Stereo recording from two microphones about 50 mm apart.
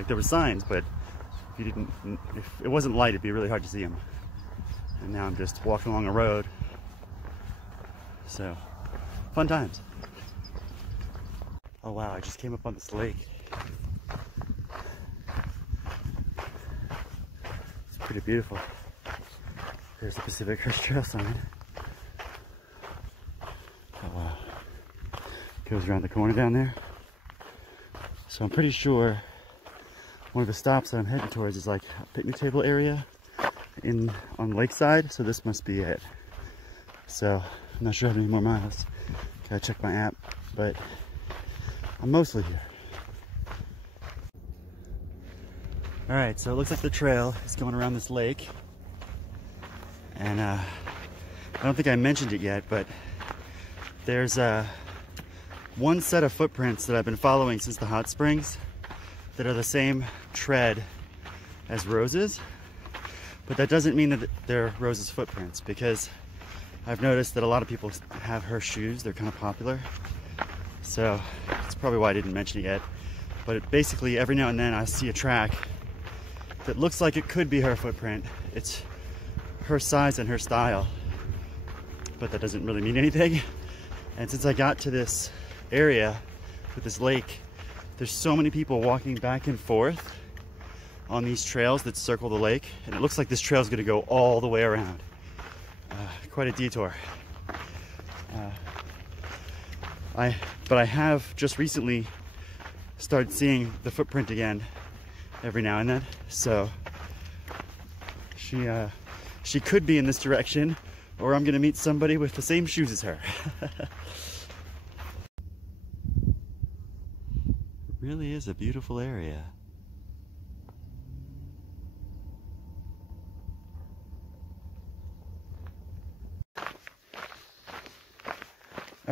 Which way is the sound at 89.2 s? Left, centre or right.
Left.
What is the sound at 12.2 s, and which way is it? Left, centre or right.
Speech, centre.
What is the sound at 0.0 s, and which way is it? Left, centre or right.
Speech, left.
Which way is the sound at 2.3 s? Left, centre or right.
Left.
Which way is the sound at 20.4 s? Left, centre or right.
Left.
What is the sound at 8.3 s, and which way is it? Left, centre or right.
Speech, left.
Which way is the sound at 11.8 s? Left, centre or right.
Centre.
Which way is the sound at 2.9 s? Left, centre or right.
Left.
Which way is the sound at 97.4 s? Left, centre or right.
Centre.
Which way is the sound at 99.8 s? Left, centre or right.
Centre.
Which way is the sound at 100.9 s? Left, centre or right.
Centre.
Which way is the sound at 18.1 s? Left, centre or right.
Left.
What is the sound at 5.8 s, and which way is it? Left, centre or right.
Speech, left.